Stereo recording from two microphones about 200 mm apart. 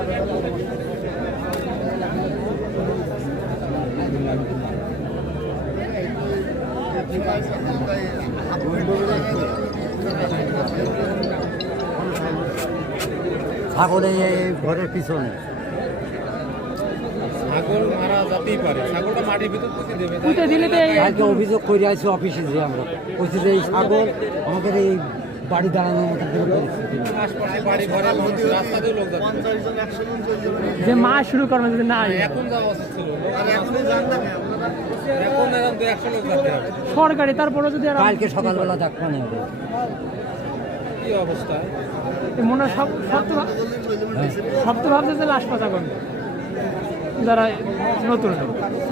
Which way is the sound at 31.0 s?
10° right (ahead or behind).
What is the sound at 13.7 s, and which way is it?
A man's voice, 20° right (ahead or behind).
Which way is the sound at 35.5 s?
50° right (ahead or behind).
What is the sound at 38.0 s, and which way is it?
A man's voice, 30° right (ahead or behind).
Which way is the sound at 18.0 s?
55° right (ahead or behind).